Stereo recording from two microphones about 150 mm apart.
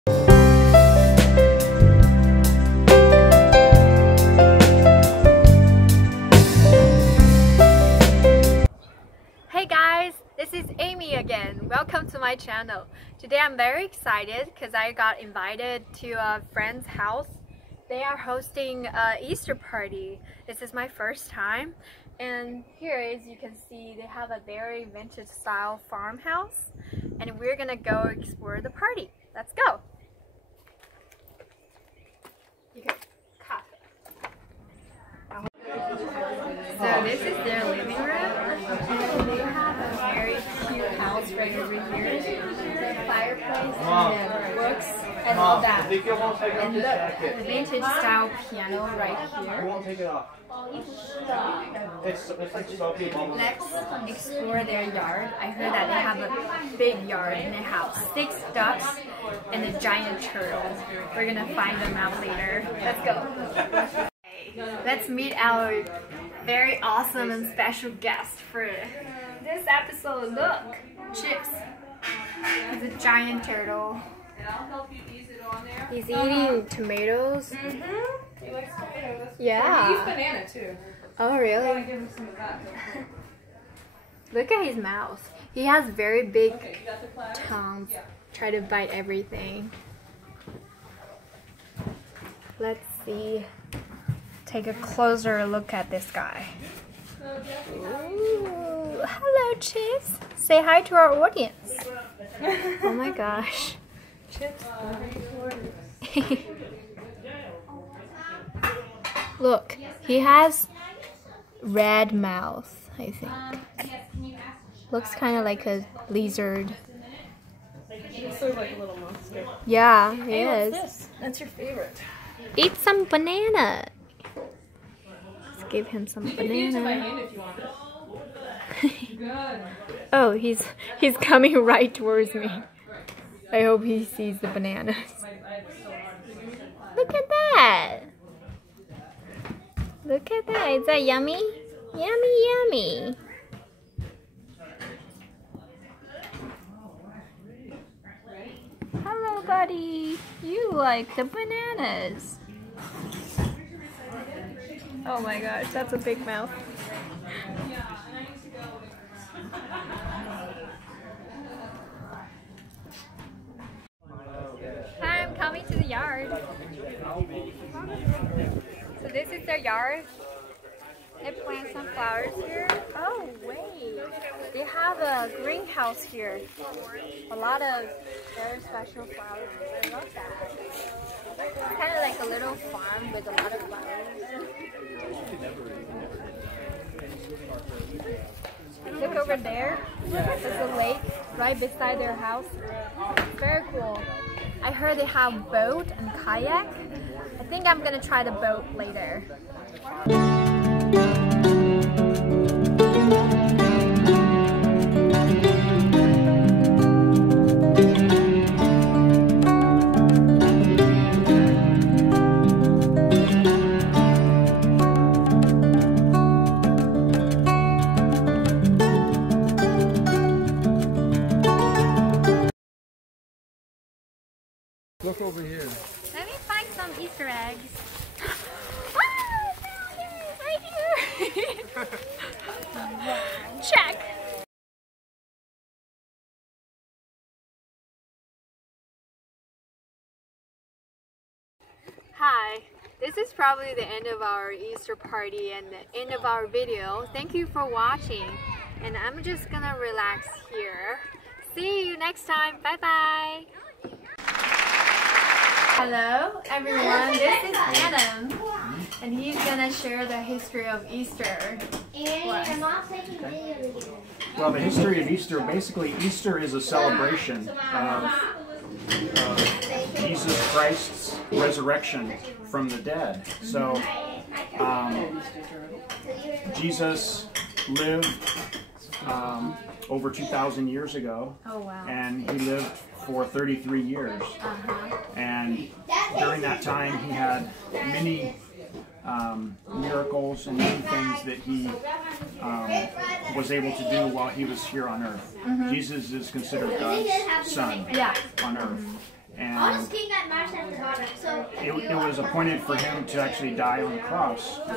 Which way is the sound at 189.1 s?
Centre (ahead or behind).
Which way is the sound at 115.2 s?
Centre (ahead or behind).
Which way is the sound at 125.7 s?
10° left (ahead or behind).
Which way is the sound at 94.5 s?
Centre (ahead or behind).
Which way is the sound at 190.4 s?
20° right (ahead or behind).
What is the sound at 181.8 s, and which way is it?
A woman's voice, 20° left (ahead or behind).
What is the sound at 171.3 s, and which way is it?
Speech, 5° left (ahead or behind).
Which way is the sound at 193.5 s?
25° right (ahead or behind).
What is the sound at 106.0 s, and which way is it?
A woman's voice, centre (ahead or behind).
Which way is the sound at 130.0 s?
5° left (ahead or behind).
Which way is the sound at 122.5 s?
Centre (ahead or behind).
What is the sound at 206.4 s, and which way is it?
Music, centre (ahead or behind).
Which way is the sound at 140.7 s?
Centre (ahead or behind).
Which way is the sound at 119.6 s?
5° left (ahead or behind).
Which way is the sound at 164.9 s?
Centre (ahead or behind).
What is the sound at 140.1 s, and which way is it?
A woman's voice, centre (ahead or behind).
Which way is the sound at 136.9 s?
5° left (ahead or behind).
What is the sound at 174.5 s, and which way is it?
A woman's voice, 20° left (ahead or behind).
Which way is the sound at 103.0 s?
Centre (ahead or behind).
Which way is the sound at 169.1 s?
5° left (ahead or behind).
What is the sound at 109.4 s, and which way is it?
A woman's voice, centre (ahead or behind).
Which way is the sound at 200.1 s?
5° right (ahead or behind).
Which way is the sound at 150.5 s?
Centre (ahead or behind).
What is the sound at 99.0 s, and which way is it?
A woman's voice, 5° left (ahead or behind).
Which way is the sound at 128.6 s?
5° left (ahead or behind).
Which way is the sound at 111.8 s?
Centre (ahead or behind).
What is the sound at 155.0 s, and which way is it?
Speech, centre (ahead or behind).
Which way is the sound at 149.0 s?
Centre (ahead or behind).